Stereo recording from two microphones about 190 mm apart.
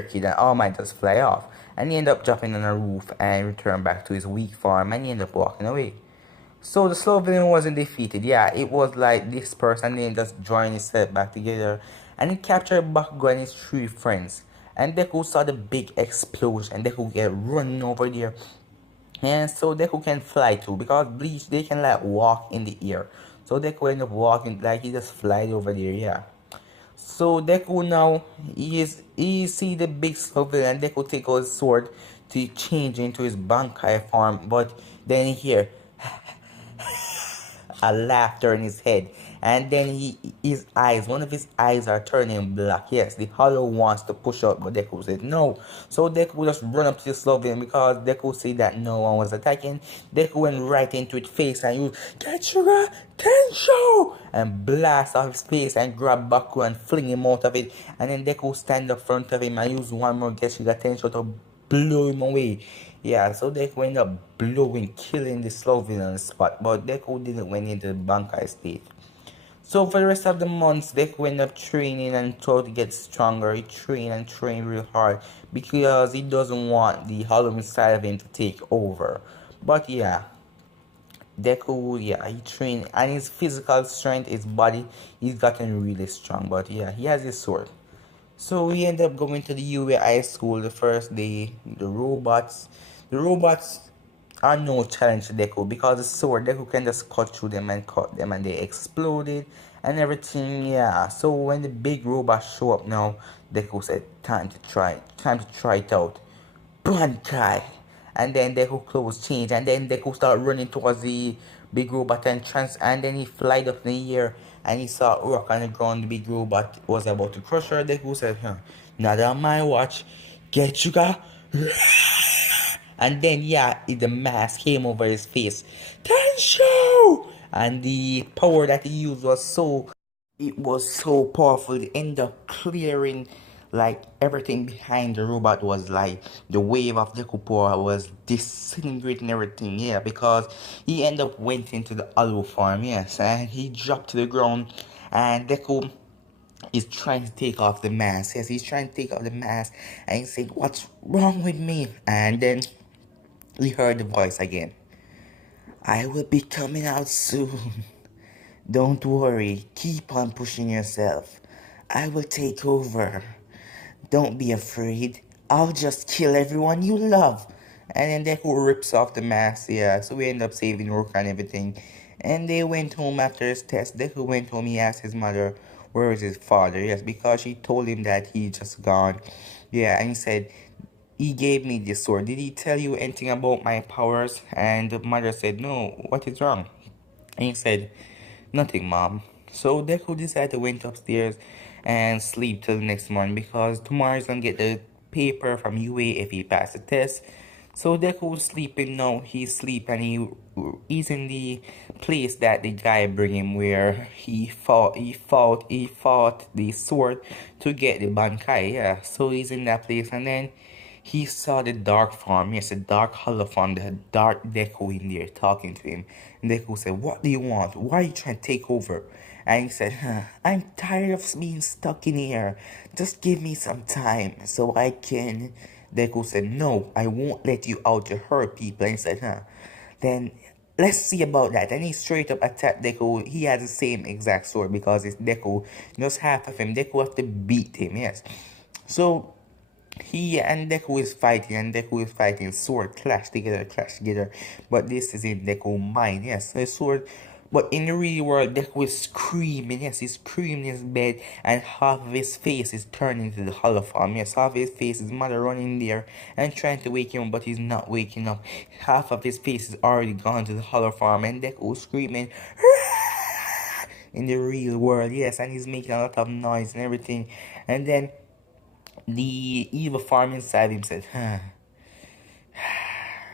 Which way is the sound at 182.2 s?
45° left (ahead or behind).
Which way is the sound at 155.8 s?
45° left (ahead or behind).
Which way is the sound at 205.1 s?
35° left (ahead or behind).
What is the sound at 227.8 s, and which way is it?
Speech, 45° left (ahead or behind).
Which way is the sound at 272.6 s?
40° left (ahead or behind).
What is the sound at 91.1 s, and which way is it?
Speech, 35° left (ahead or behind).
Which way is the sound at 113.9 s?
30° left (ahead or behind).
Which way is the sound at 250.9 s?
35° left (ahead or behind).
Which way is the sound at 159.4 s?
45° left (ahead or behind).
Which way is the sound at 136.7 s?
30° left (ahead or behind).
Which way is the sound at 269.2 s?
40° left (ahead or behind).